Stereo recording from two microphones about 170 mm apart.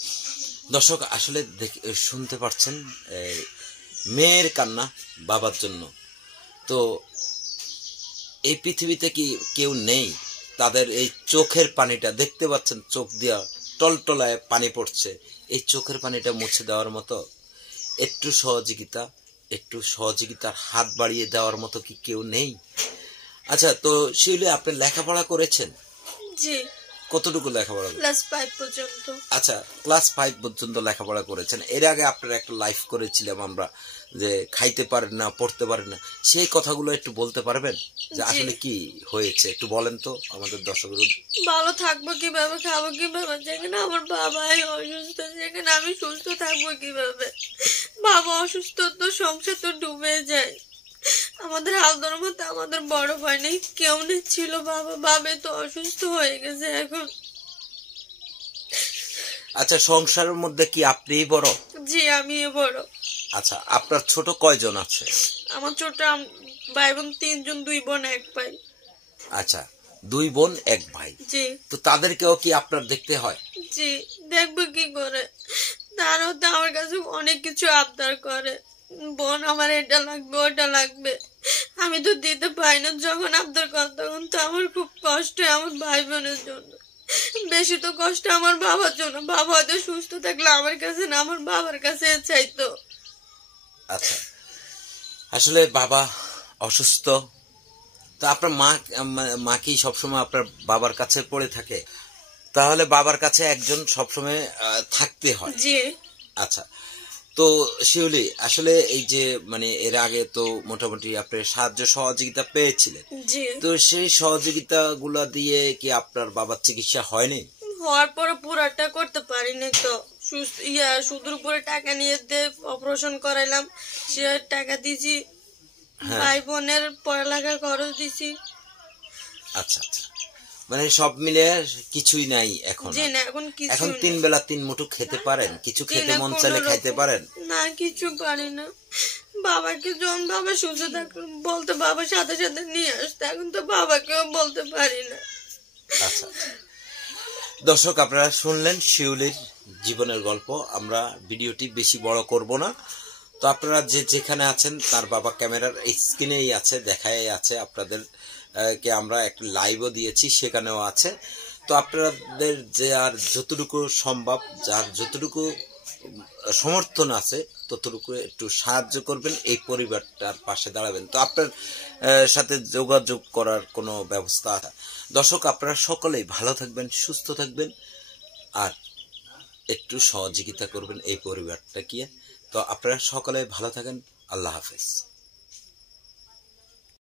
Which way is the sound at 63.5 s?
20° right (ahead or behind).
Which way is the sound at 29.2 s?
30° right (ahead or behind).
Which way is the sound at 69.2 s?
20° right (ahead or behind).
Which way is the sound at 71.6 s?
20° right (ahead or behind).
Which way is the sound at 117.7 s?
5° left (ahead or behind).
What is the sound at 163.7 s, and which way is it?
Speech, 25° right (ahead or behind).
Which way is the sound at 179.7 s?
25° right (ahead or behind).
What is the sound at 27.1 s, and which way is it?
Speech, 25° right (ahead or behind).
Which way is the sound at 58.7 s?
5° left (ahead or behind).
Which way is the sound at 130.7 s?
25° right (ahead or behind).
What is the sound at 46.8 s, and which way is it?
Speech, 5° left (ahead or behind).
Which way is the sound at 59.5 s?
25° right (ahead or behind).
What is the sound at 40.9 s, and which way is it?
Speech, 5° left (ahead or behind).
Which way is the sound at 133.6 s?
20° right (ahead or behind).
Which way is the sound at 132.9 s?
5° left (ahead or behind).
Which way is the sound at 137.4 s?
5° left (ahead or behind).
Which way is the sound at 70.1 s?
25° right (ahead or behind).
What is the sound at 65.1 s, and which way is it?
Speech, 5° left (ahead or behind).